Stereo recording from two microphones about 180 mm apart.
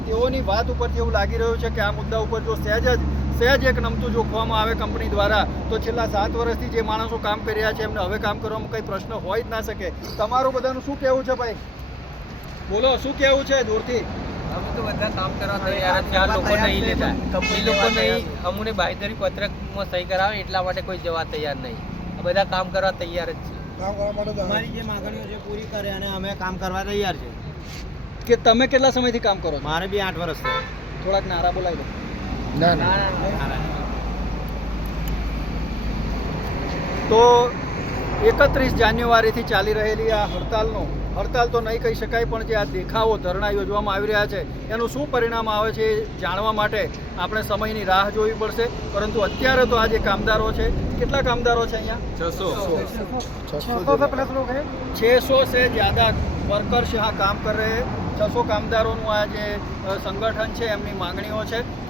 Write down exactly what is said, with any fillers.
તેઓની વાત ઉપરથી એવું લાગી રહ્યું છે કે આ મુદ્દા ઉપર જો સહેજ જ સહેજ એક નમતું જોખવામાં આવે કંપની દ્વારા તો છેલ્લા સાત વર્ષથી જે માણસો કામ કરી રહ્યા છે એમને હવે કામ કરવામાં કંઈ પ્રશ્ન હોય જ ના શકે. તમારું બધાનું શું કહેવું છે ભાઈ? બોલો, શું કહેવું છે જોરથી? અમે તો બધા કામ કરવા તૈયાર છે. આ લોકો નહીં લેતા, કંપની લોકો નહીં અમને બાંયધરી પત્રકમાં સહી કરાવે એટલા માટે કોઈ જવા તૈયાર નહીં. બધા કામ કરવા તૈયાર જ છે. કામ કરવા માટે અમારી જે માંગણીઓ છે પૂરી કરે અને અમે કામ કરવા તૈયાર છે. કે તમે કેટલા સમયથી કામ કરો છો? મારે બી આઠ વર્ષ થયા. થોડાક નારા બોલાવી દો. ના ના ના. તો એકત્રીસ જાન્યુઆરીથી ચાલી રહેલી આ હડતાલનો હડતાલ તો નહીં કહી શકાય પણ જે આ દેખાવો ધરણા યોજવામાં આવી રહ્યા છે એનું શું પરિણામ આવે છે એ જાણવા માટે આપણે સમયની રાહ જોવી પડશે. પરંતુ અત્યારે તો આ જે કામદારો છે, કેટલા કામદારો છે અહીંયા? છસો से ज़्यादा वर्कर्स यहाँ काम कर रहे हैं. છસો કામદારોનું આ જે સંગઠન છે એમની માંગણીઓ છે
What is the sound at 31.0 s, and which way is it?
Speech, 65° left (ahead or behind).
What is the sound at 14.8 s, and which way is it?
Speech, 15° left (ahead or behind).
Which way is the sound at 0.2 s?
35° right (ahead or behind).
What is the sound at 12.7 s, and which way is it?
Speech, 75° left (ahead or behind).